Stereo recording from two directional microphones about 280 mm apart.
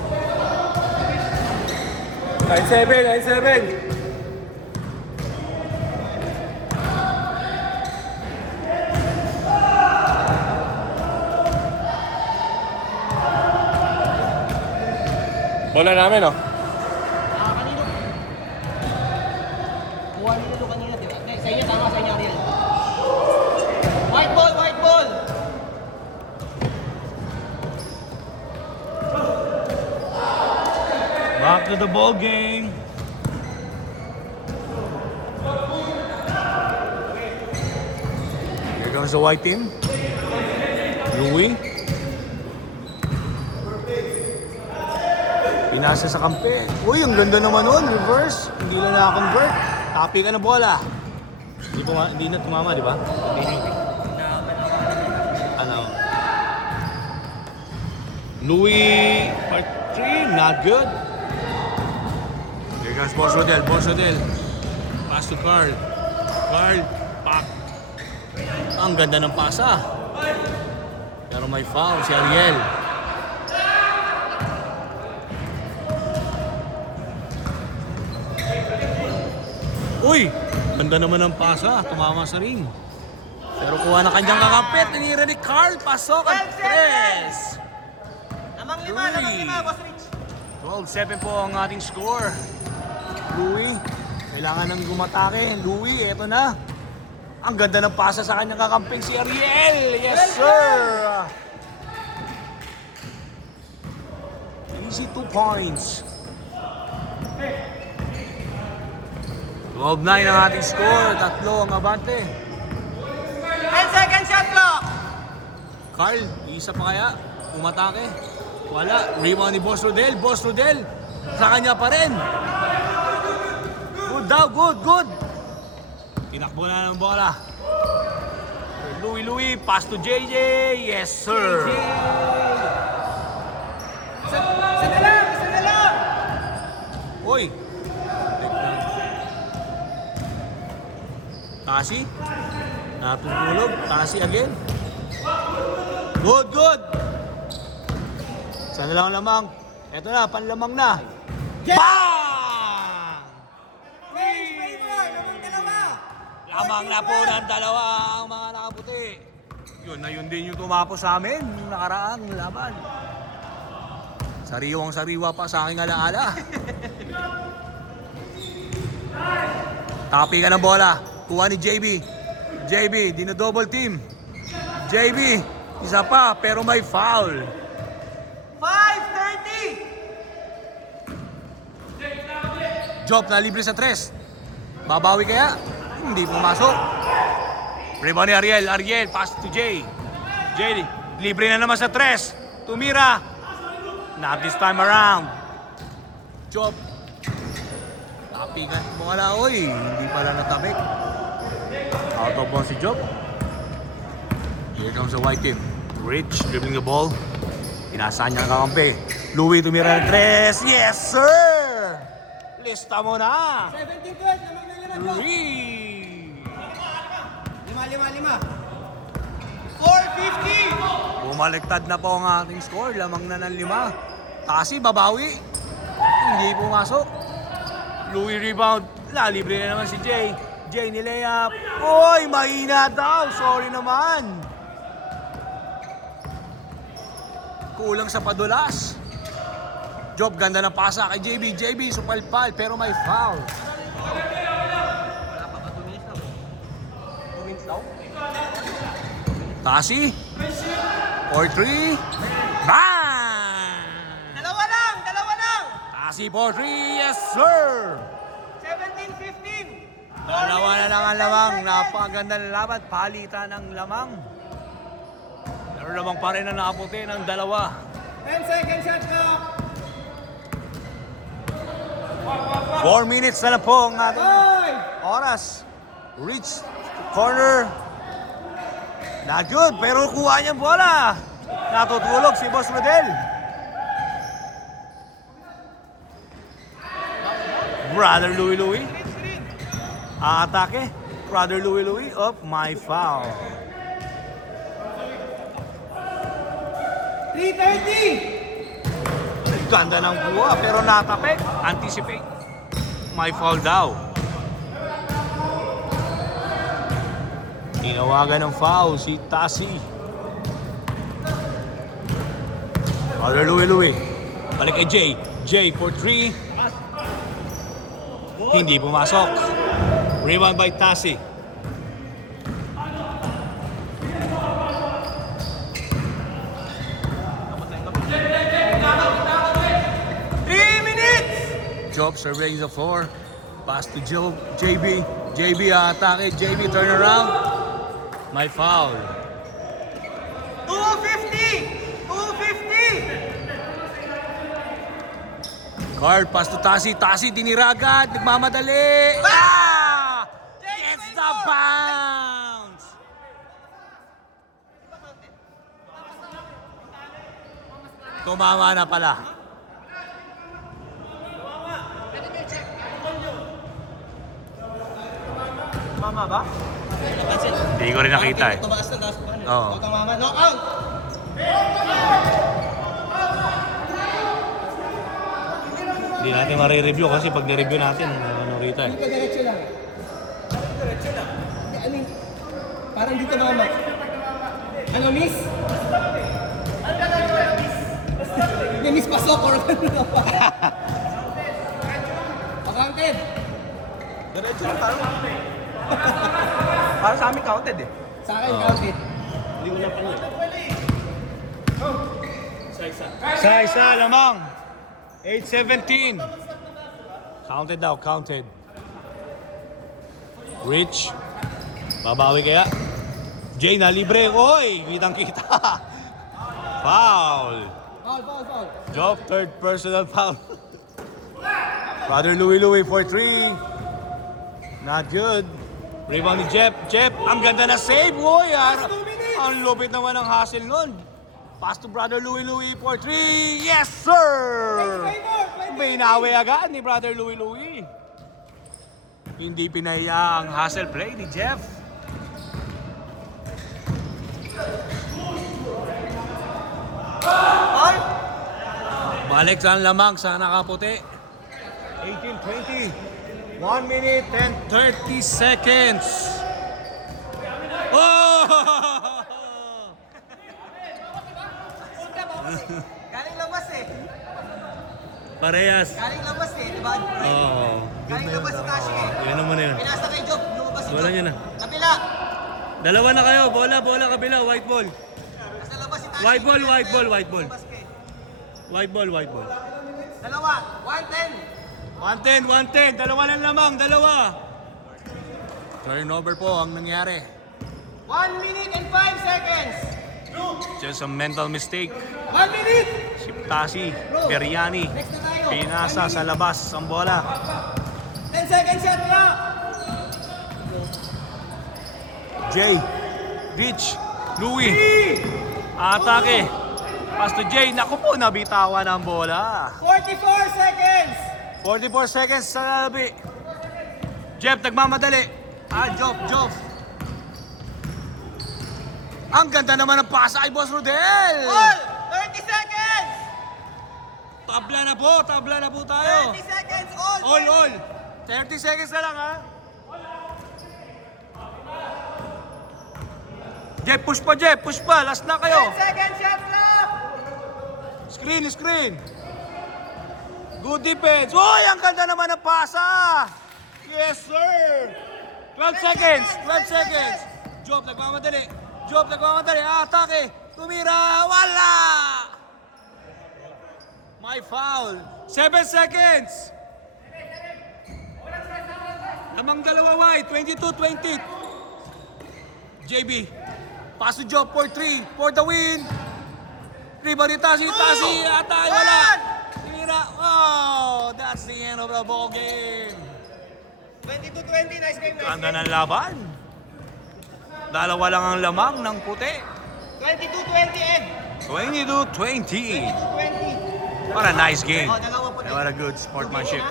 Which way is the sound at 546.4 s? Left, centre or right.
Centre.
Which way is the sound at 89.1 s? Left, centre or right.
Centre.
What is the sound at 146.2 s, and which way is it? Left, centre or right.
Speech, centre.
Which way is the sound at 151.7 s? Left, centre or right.
Centre.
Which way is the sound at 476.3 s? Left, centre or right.
Right.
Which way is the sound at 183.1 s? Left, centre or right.
Centre.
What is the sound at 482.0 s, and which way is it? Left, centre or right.
A man's voice, centre.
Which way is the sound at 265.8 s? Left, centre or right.
Centre.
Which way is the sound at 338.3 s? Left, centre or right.
Centre.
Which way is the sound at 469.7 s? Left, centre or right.
Centre.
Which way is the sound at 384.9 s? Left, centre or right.
Left.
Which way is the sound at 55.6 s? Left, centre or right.
Centre.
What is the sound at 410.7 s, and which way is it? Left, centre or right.
A man's voice, centre.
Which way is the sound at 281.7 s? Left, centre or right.
Centre.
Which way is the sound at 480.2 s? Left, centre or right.
Centre.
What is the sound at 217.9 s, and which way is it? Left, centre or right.
Speech, left.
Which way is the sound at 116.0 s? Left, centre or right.
Centre.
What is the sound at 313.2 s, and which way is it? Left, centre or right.
A man's voice, centre.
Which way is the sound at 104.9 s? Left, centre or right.
Centre.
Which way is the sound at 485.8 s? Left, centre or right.
Centre.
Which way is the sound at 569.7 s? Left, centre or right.
Right.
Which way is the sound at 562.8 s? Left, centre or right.
Right.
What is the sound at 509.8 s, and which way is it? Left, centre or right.
A man's voice, left.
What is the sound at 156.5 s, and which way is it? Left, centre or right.
A man's voice, centre.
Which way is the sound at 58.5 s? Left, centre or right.
Left.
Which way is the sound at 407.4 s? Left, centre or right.
Left.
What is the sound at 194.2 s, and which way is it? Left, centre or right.
Speech, centre.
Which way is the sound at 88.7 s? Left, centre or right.
Centre.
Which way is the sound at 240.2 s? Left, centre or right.
Centre.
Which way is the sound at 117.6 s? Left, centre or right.
Centre.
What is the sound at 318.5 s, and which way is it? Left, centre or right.
Speech, centre.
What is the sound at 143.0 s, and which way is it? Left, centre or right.
A man's voice, centre.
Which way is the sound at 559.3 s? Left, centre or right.
Right.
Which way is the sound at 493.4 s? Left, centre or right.
Centre.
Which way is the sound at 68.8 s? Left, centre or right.
Centre.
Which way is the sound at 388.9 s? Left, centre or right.
Left.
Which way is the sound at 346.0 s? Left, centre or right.
Centre.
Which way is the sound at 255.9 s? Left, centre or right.
Centre.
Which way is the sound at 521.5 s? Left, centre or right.
Centre.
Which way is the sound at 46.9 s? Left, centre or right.
Centre.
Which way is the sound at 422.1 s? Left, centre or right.
Centre.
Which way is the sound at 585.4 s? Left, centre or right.
Centre.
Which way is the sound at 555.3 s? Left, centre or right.
Right.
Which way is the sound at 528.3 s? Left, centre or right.
Centre.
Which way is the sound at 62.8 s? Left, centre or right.
Centre.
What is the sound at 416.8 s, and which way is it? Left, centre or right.
A man's voice, left.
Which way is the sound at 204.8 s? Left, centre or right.
Centre.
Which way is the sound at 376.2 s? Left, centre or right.
Left.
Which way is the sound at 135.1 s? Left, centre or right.
Left.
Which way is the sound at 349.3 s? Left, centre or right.
Centre.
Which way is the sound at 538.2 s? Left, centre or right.
Centre.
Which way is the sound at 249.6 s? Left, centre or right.
Centre.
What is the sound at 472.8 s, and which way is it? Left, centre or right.
A man's voice, right.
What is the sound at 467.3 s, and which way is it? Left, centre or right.
Speech, right.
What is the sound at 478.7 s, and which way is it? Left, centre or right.
A man's voice, right.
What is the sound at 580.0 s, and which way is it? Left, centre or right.
A man's voice, left.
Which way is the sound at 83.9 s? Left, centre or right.
Centre.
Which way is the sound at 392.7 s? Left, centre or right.
Left.